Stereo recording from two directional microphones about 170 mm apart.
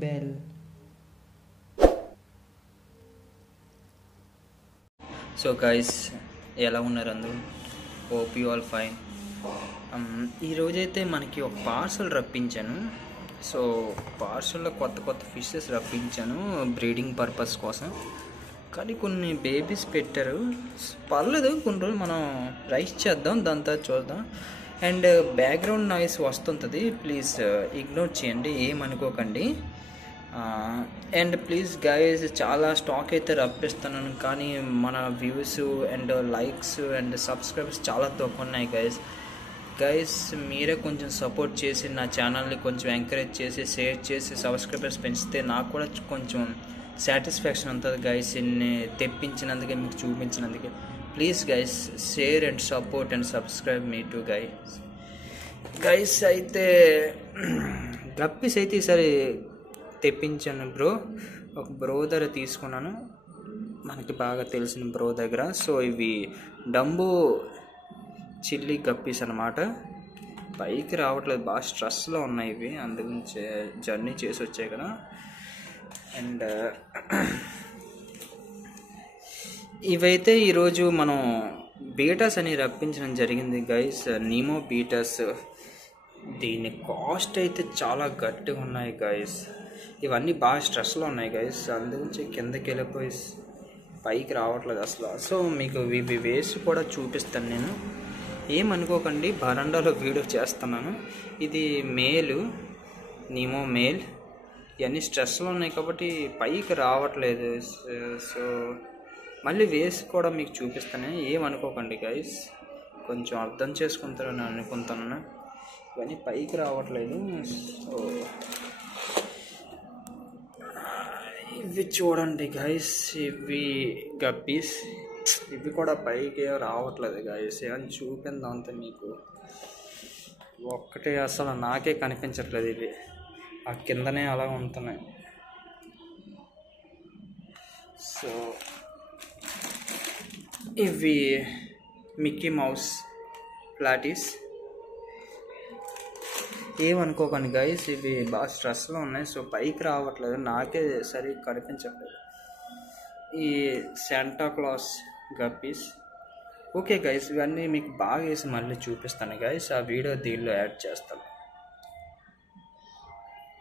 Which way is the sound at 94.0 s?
10° right (ahead or behind).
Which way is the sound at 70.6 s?
5° right (ahead or behind).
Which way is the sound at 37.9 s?
5° left (ahead or behind).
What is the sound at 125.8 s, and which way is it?
Speech, 20° right (ahead or behind).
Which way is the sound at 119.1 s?
25° right (ahead or behind).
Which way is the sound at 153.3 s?
5° left (ahead or behind).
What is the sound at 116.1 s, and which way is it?
Speech, 30° right (ahead or behind).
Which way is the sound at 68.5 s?
5° right (ahead or behind).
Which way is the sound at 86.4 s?
Centre (ahead or behind).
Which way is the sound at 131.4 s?
10° left (ahead or behind).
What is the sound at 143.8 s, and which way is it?
Speech, centre (ahead or behind).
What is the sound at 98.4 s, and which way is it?
A man's voice, 15° right (ahead or behind).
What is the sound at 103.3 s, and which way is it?
A man's voice, 5° right (ahead or behind).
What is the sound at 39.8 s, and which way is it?
A man's voice, 5° left (ahead or behind).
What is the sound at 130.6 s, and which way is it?
Speech, 15° right (ahead or behind).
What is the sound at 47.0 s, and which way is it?
Speech, centre (ahead or behind).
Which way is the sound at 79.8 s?
10° right (ahead or behind).